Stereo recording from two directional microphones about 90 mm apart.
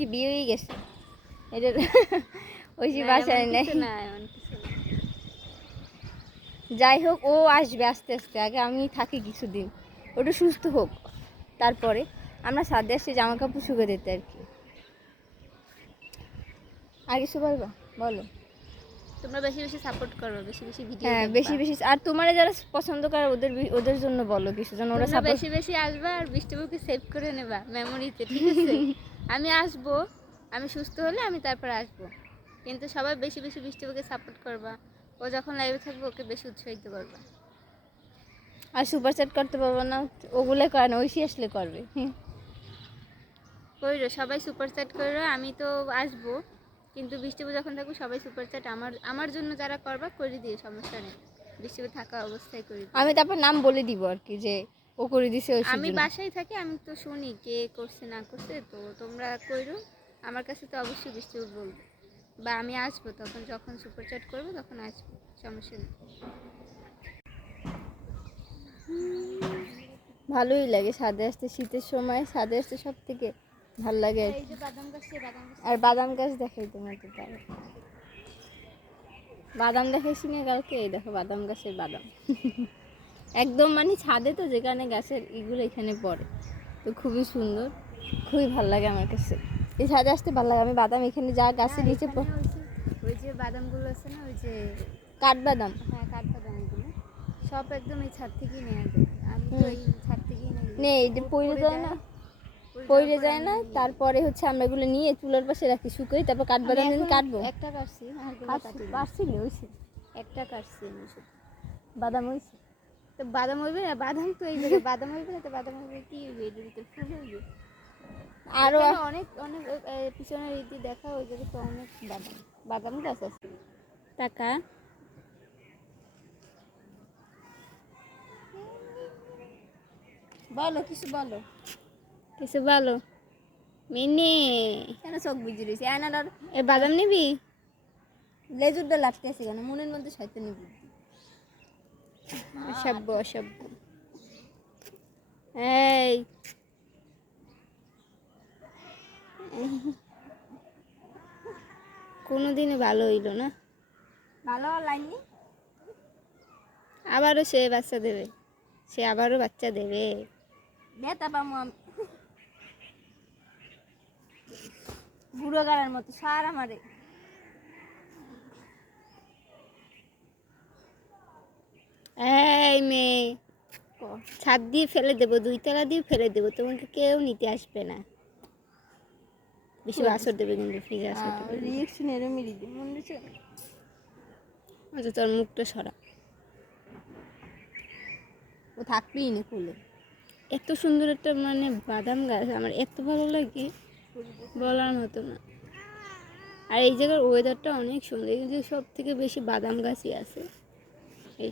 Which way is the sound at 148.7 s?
30° left (ahead or behind).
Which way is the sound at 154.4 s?
20° left (ahead or behind).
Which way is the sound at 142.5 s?
45° left (ahead or behind).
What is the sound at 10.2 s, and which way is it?
A woman's voice, 35° left (ahead or behind).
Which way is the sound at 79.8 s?
70° left (ahead or behind).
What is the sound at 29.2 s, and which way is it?
A woman's voice, 15° left (ahead or behind).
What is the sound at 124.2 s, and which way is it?
Speech, 90° left.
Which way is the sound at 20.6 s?
25° left (ahead or behind).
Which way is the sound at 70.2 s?
50° left (ahead or behind).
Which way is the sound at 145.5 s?
90° left.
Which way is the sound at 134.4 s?
90° left.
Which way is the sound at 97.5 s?
25° left (ahead or behind).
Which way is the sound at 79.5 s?
50° left (ahead or behind).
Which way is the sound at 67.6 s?
5° right (ahead or behind).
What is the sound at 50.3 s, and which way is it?
A woman's voice, 30° left (ahead or behind).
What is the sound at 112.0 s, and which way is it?
Speech, 25° left (ahead or behind).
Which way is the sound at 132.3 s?
90° left.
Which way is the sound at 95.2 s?
45° left (ahead or behind).